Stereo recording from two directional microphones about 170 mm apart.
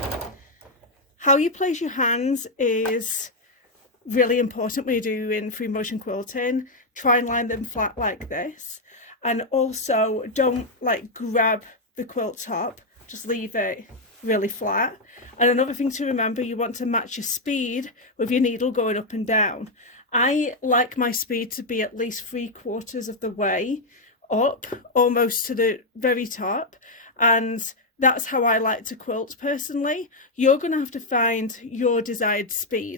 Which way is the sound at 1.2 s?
45° left (ahead or behind).